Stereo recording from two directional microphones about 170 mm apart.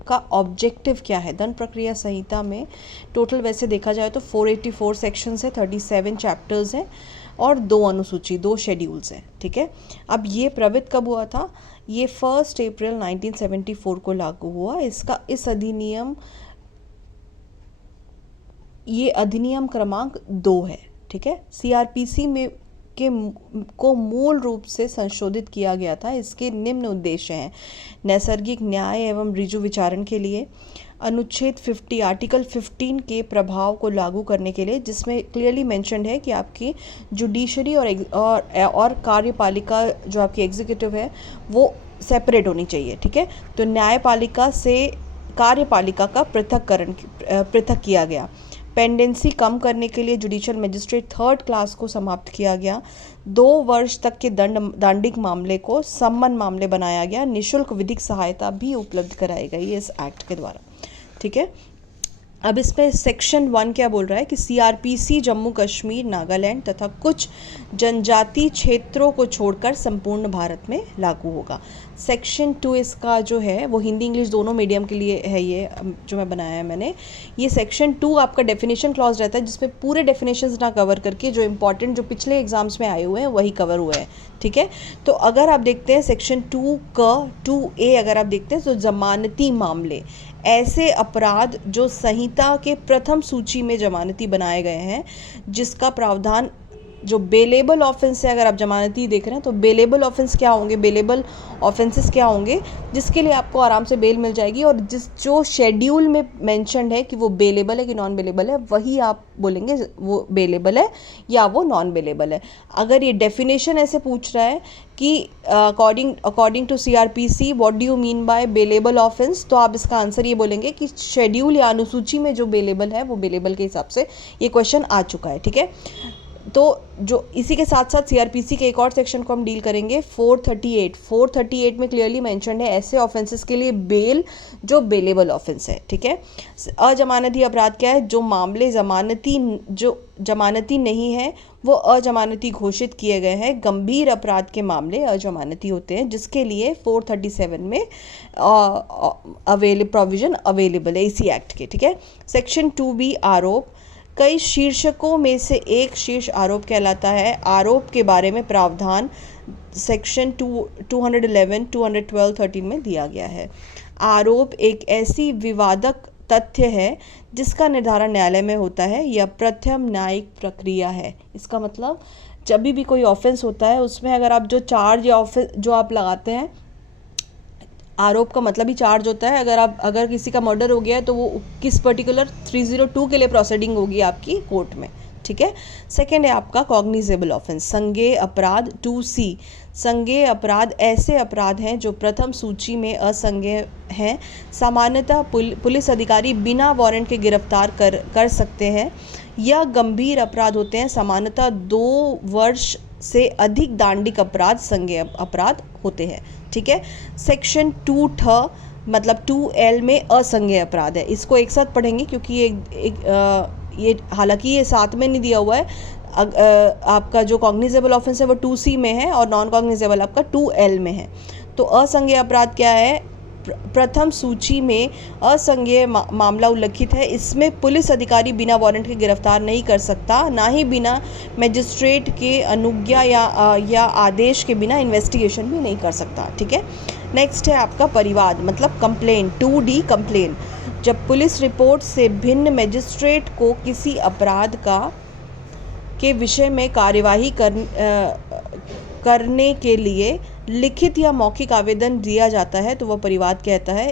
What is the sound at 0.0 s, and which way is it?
A woman's voice, 25° left (ahead or behind).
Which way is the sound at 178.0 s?
35° left (ahead or behind).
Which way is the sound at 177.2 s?
40° left (ahead or behind).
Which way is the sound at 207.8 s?
35° left (ahead or behind).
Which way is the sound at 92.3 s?
40° left (ahead or behind).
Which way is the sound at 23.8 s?
25° left (ahead or behind).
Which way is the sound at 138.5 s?
35° left (ahead or behind).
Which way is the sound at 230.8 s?
40° left (ahead or behind).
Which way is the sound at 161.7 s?
35° left (ahead or behind).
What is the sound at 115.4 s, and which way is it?
A woman's voice, 30° left (ahead or behind).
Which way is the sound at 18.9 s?
30° left (ahead or behind).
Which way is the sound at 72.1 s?
30° left (ahead or behind).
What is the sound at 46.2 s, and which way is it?
A woman's voice, 30° left (ahead or behind).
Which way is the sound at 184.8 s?
40° left (ahead or behind).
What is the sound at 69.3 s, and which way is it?
A woman's voice, 35° left (ahead or behind).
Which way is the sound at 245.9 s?
35° left (ahead or behind).